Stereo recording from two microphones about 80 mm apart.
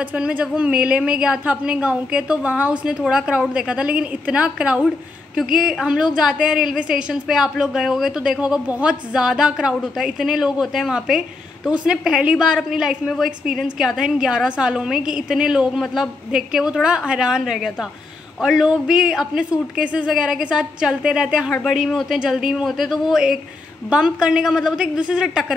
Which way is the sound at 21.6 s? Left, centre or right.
Centre.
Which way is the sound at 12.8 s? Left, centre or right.
Centre.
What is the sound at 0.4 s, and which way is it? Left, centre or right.
A woman's voice, centre.